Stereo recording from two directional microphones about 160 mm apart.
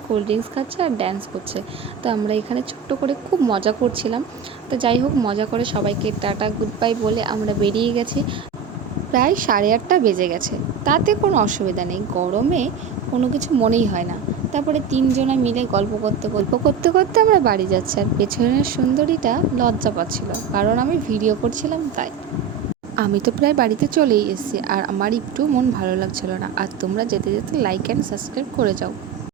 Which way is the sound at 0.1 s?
35° right (ahead or behind).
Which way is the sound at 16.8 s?
65° right (ahead or behind).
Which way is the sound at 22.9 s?
70° right (ahead or behind).